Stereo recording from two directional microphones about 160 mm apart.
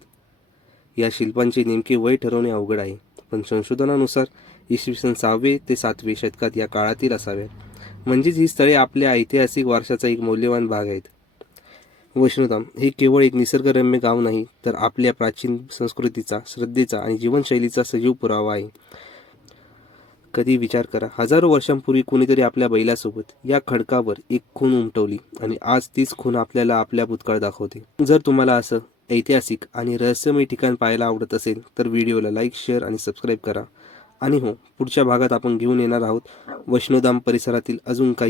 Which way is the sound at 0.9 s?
40° left (ahead or behind).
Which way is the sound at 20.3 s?
40° left (ahead or behind).